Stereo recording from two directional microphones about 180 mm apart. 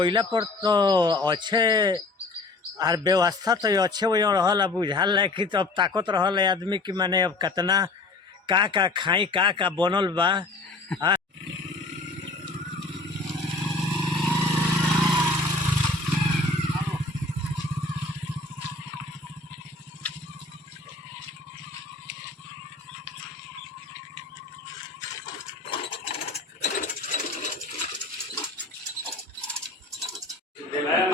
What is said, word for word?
कोयला पर तो अच्छे आर व्यवस्था तो अच्छे वो रहल बुझाल है कि तो अब ताकत रहल है आदमी की माने अब कितना का का खाई का का बनल बा।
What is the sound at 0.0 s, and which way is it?
Speech, 25° right (ahead or behind).